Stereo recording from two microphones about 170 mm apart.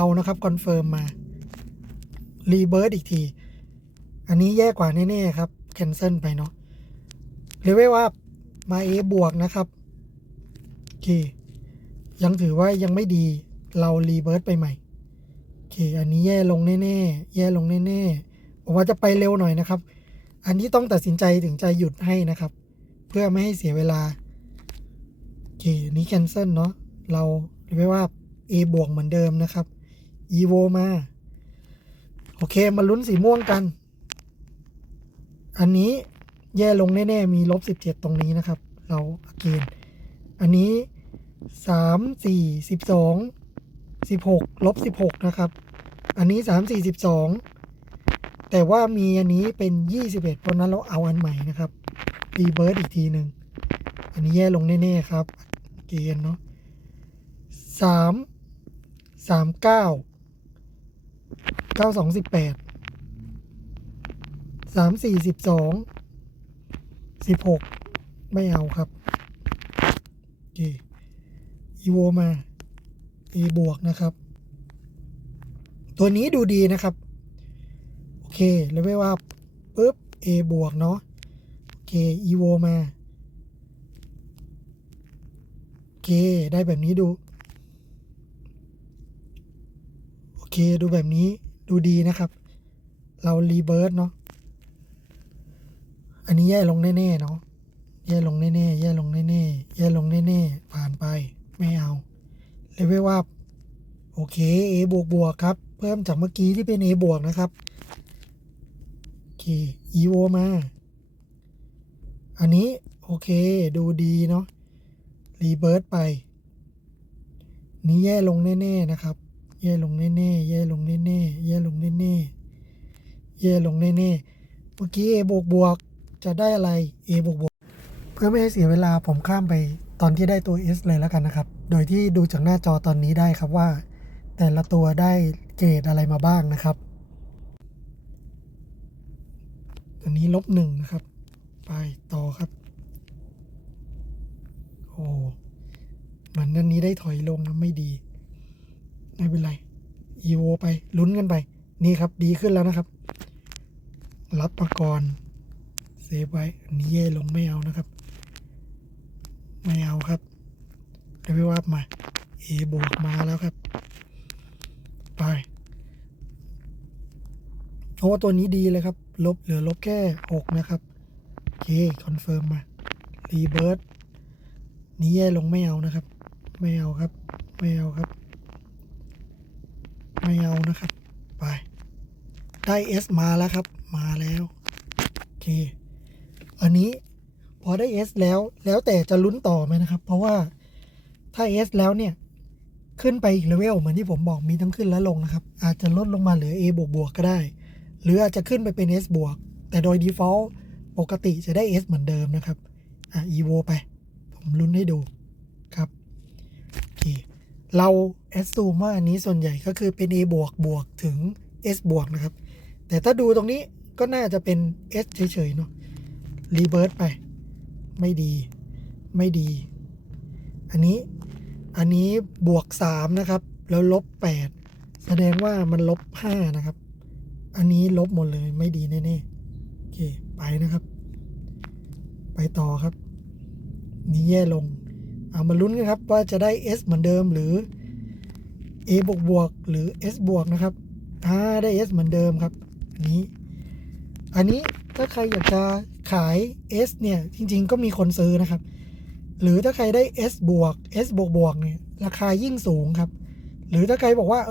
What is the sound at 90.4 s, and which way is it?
Speech, centre (ahead or behind).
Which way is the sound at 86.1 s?
Centre (ahead or behind).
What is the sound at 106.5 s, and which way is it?
Speech, 15° left (ahead or behind).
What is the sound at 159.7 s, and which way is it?
Speech, 5° right (ahead or behind).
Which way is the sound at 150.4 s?
10° right (ahead or behind).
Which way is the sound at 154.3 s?
Centre (ahead or behind).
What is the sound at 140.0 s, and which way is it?
Speech, 5° right (ahead or behind).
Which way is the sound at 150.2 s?
10° left (ahead or behind).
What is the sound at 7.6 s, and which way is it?
Speech, 10° right (ahead or behind).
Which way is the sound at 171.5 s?
15° left (ahead or behind).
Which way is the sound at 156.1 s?
10° right (ahead or behind).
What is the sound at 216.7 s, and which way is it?
A woman's voice, 5° right (ahead or behind).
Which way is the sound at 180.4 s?
10° right (ahead or behind).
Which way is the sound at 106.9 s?
Centre (ahead or behind).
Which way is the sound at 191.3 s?
5° left (ahead or behind).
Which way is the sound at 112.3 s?
10° right (ahead or behind).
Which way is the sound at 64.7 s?
20° left (ahead or behind).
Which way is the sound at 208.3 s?
15° left (ahead or behind).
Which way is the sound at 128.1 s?
20° left (ahead or behind).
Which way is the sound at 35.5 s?
10° right (ahead or behind).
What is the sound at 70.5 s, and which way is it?
A man's voice, 10° right (ahead or behind).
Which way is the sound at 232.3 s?
10° right (ahead or behind).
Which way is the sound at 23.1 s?
Centre (ahead or behind).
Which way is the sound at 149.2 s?
10° right (ahead or behind).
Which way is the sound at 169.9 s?
20° left (ahead or behind).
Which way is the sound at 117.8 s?
10° right (ahead or behind).